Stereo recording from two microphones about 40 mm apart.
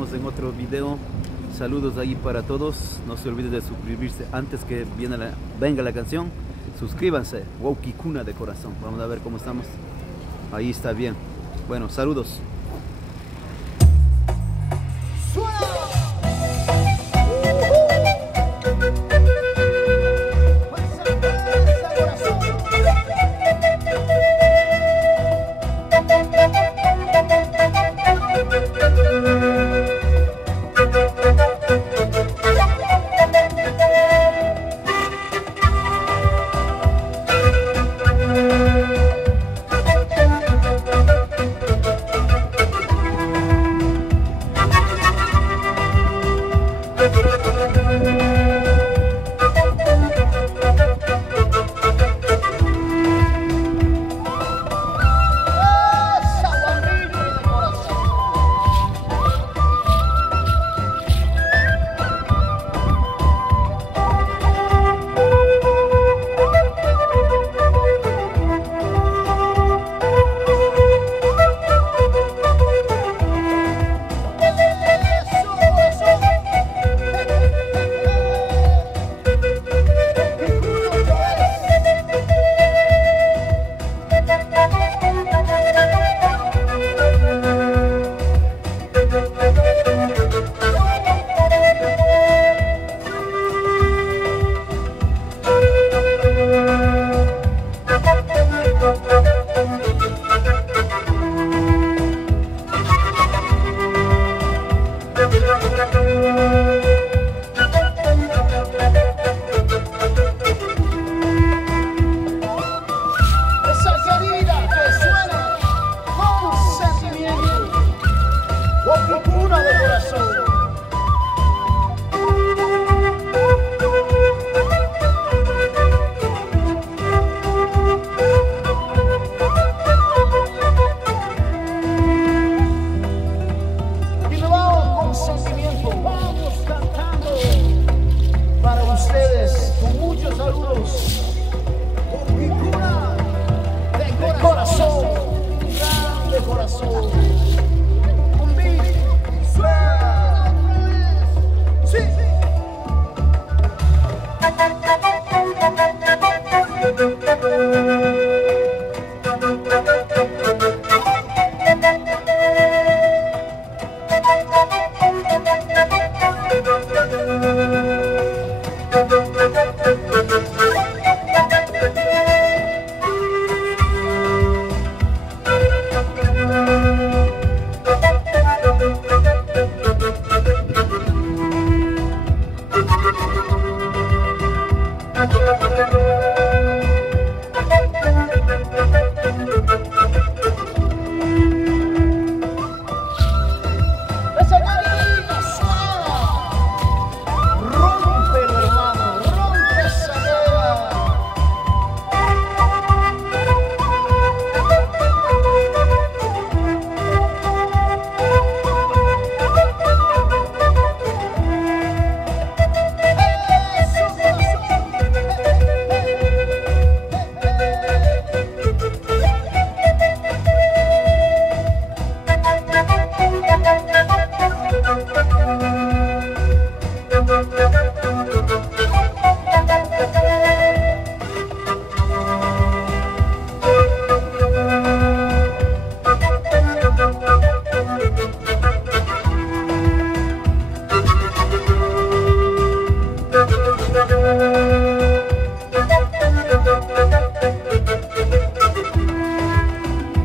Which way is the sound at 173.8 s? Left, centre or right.
Right.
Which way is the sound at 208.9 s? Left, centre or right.
Centre.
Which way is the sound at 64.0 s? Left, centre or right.
Right.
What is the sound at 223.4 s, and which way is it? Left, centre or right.
Music, left.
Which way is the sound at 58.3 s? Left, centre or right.
Centre.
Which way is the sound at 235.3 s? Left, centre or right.
Right.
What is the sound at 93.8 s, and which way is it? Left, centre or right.
Music, right.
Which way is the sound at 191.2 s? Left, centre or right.
Centre.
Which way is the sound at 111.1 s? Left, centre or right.
Centre.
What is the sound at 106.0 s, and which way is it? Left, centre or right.
Flute, right.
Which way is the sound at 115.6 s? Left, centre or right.
Centre.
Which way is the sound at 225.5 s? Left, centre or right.
Centre.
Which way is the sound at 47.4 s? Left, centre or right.
Right.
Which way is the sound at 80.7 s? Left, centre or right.
Right.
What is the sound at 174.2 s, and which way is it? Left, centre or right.
Music, centre.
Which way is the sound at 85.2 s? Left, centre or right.
Left.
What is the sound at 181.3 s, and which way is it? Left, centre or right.
Music, centre.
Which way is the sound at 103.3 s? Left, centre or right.
Centre.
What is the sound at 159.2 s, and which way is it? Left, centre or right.
Music, centre.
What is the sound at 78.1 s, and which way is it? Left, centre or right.
Music, right.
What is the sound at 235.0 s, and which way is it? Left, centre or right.
Music, centre.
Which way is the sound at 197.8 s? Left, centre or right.
Centre.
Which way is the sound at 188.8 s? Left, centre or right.
Right.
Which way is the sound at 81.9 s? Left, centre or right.
Right.